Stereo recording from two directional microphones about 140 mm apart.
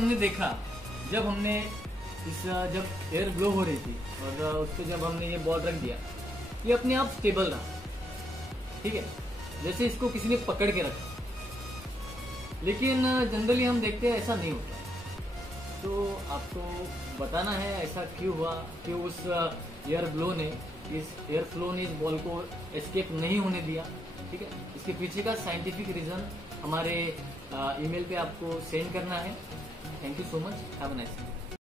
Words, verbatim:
हमने देखा जब हमने इस जब एयर ब्लो हो रही थी और उसको जब हमने ये बॉल रख दिया, ये अपने आप स्टेबल रहा, ठीक है, जैसे इसको किसी ने पकड़ के रखा। लेकिन जनरली हम देखते हैं ऐसा नहीं होता, तो आपको बताना है ऐसा क्यों हुआ कि उस एयर ब्लो ने इस एयर फ्लो ने इस बॉल को एस्केप नहीं होने दिया, ठीक है। इसके पीछे का साइंटिफिक रीजन हमारे ईमेल पे आपको सेंड करना है। Thank you so much, have a nice day.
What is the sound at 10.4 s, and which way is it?
Speech, 20° right (ahead or behind).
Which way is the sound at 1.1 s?
15° right (ahead or behind).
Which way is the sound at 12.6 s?
20° right (ahead or behind).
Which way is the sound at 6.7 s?
15° right (ahead or behind).